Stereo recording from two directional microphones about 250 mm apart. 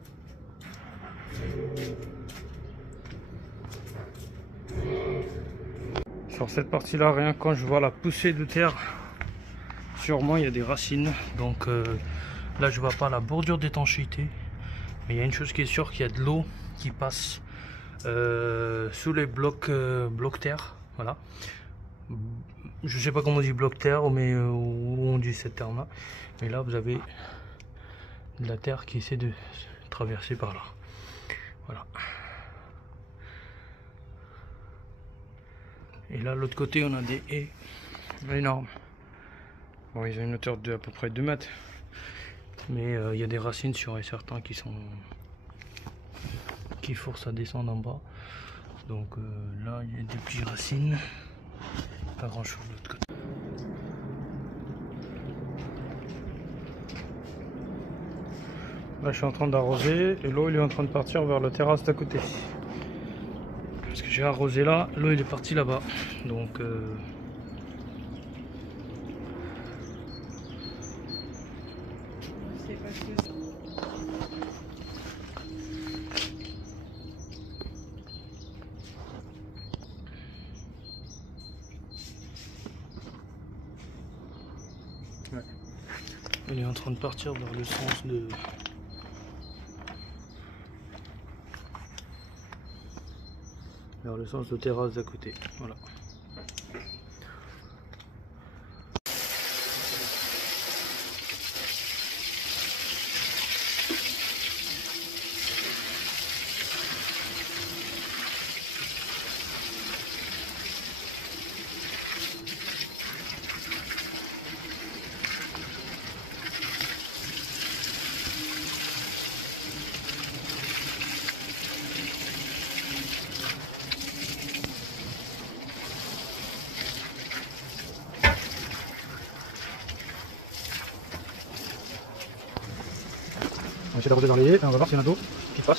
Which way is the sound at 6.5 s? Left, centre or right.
Centre.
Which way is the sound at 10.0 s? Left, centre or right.
Centre.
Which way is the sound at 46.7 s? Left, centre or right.
Centre.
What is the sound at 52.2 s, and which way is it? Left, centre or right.
Speech, centre.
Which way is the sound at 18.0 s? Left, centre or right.
Left.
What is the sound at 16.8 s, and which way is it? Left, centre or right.
Speech, centre.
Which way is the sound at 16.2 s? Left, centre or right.
Centre.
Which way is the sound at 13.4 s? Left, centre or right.
Left.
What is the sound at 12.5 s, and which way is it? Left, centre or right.
Speech, centre.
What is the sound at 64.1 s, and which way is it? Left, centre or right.
Speech, centre.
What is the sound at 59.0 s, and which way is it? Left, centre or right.
Speech, centre.